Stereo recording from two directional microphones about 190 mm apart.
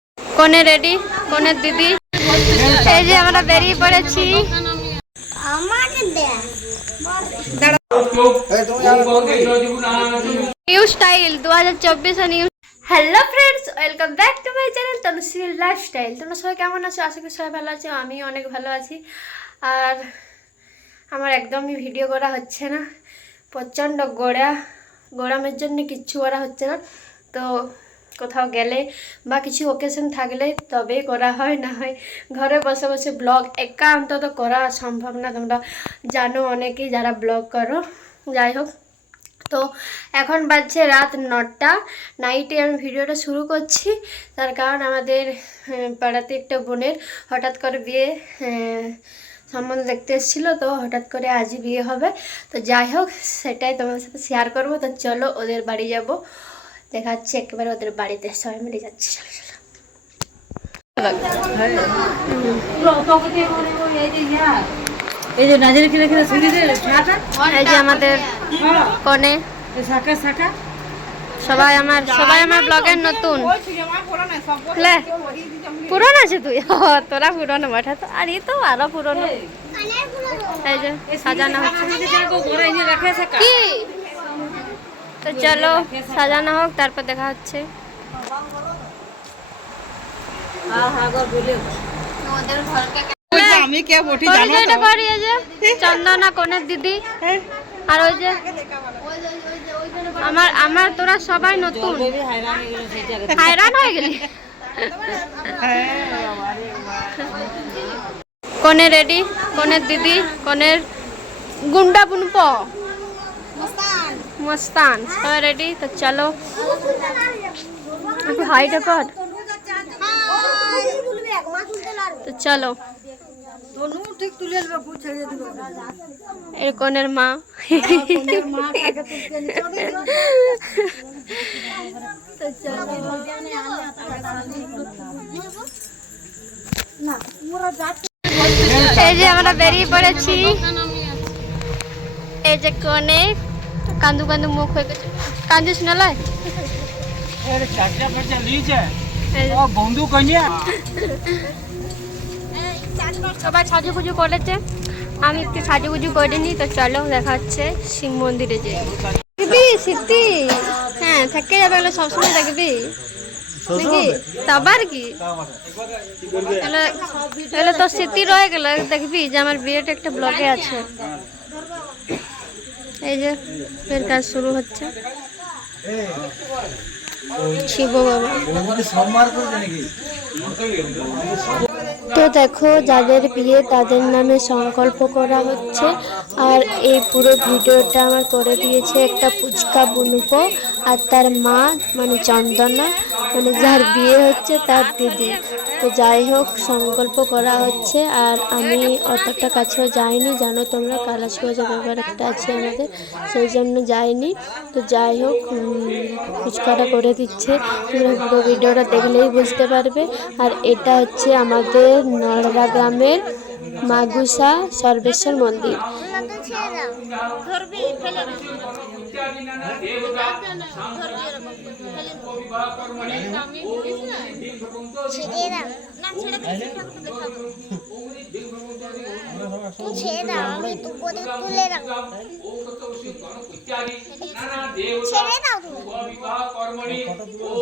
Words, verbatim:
কোনে রেডি, কোনে দিদি। এই যে আমরা বেরিয়ে পড়েছি। নিউ স্টাইল দু হাজার চব্বিশ new. Hello friends, welcome back to my channel Tanushree lifestyle. তোমরা সবাই কেমন আছো? আশা করি সবাই ভালো আছো, আমি অনেক ভালো আছি। আর আমার একদমই ভিডিও করা হচ্ছে না, প্রচণ্ড গোড়া গরমের জন্য কিচ্ছু করা হচ্ছে না। তো কোথাও গেলে বা কিছু ওকেশন থাকলে তবেই করা হয়, না হয় ঘরে বসে বসে ব্লগ একান্ত তো করা সম্ভব না। তোমরা জানো অনেকেই যারা ব্লগ করো। যাই হোক, তো এখন বাজছে রাত নটা, নাইটে আমি ভিডিওটা শুরু করছি। তার কারণ আমাদের পাড়াতে একটা বোনের হঠাৎ করে বিয়ে সম্বন্ধ দেখতে এসেছিলো, তো হঠাৎ করে আজই বিয়ে হবে। তো যাই হোক, সেটাই তোমাদের সাথে শেয়ার করবো। তো চলো ওদের বাড়ি যাব, দেখাচ্ছি একেবারে ওদের বাড়িতে সবাই মিলে যাচ্ছি। এই যে নাজের খেলে খেলে শুনি রে শাটা, এই যে আমাদের কোণে শাখা শাখা সবাই আমার সবাই আমার ব্লগের নতুন। লে পুরনো আছে তুই? তোরা পুরনো মাঠা তো, আর এই তো আরো পুরনো। এই যে সাজানো হচ্ছে কি, তো চলো সাজানো হোক, তারপর দেখা হচ্ছে। চন্দনা কোনের দিদি, আর ওই যে আমার আমার তোরা সবাই নতুন। হায়রান হয়ে গেলি। কোনে রেডি, কোনের দিদি, কোনের গুন্ডা বুনপ মস্তান সবাই রেডি। তো চলো একটু হাইটা কর। তো চলো, এর কোনের মা তো চলো এই যে আমরা বেরিয়ে পড়েছি। এই যে কোনে কান্দু কান্দু মুখ হয়ে গেছে, কান্দিস না লাই সবাই সাজুগুজু করেছে, আমি একটু সাজুগুজু করিনি। তো চলো দেখা হচ্ছে শিব মন্দিরে যে দেখবি সিদ্ধি। হ্যাঁ থেকে যাবে, এগুলো সবসময় দেখবি নাকি? আবার কি এগুলো তো স্মৃতি রয়ে গেল। দেখবি যে আমার বিয়েটা একটা ব্লগে আছে। এই যে ফের কাজ শুরু হচ্ছে। শিব বাবা তো দেখো, যাদের বিয়ে তাদের নামে সংকল্প করা হচ্ছে। আর এই পুরো ভিডিওটা আমার করে দিয়েছে একটা পুচকা বুনুপ আর তার মা, মানে চন্দনা, মানে যার বিয়ে হচ্ছে তার দিদি। তো যাই হোক, সংকল্প করা হচ্ছে। আর আমি অতটা কাছেও যাইনি, জানো তোমরা কালাসবাজার ব্যাপার একটা আছে আমাদের, সেই জন্য যাইনি। তো যাই হোক, ফুচকাটা করে দিচ্ছে, তোমরা পুরো ভিডিওটা দেখলেই বুঝতে পারবে। আর এটা হচ্ছে আমাদের নড়রা গ্রামের মাগুসা সর্বেশ্বর মন্দির।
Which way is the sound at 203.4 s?
30° left (ahead or behind).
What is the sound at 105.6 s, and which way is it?
Speech, 55° right (ahead or behind).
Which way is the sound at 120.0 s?
Centre (ahead or behind).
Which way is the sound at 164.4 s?
5° left (ahead or behind).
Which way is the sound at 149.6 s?
20° right (ahead or behind).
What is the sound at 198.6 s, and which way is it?
Speech, 55° left (ahead or behind).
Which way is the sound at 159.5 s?
20° left (ahead or behind).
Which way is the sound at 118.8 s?
10° right (ahead or behind).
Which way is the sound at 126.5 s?
35° right (ahead or behind).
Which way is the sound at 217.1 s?
Centre (ahead or behind).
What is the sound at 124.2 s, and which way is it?
Speech, 30° right (ahead or behind).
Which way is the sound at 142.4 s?
15° right (ahead or behind).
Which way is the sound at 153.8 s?
10° left (ahead or behind).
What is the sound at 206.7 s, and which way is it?
A woman's voice, 35° left (ahead or behind).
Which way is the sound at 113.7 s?
15° right (ahead or behind).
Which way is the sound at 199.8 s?
35° left (ahead or behind).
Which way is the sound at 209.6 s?
35° left (ahead or behind).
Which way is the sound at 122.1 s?
5° right (ahead or behind).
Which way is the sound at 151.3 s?
65° left (ahead or behind).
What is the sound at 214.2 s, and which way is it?
A woman's voice, 30° left (ahead or behind).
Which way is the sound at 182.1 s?
40° left (ahead or behind).